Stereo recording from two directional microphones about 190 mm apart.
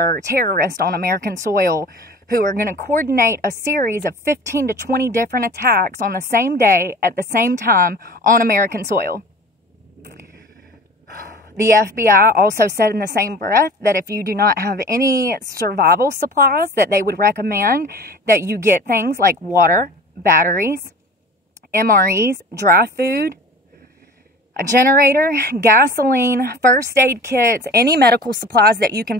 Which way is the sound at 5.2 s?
50° right (ahead or behind).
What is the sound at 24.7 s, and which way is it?
A woman's voice, 50° right (ahead or behind).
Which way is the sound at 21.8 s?
50° right (ahead or behind).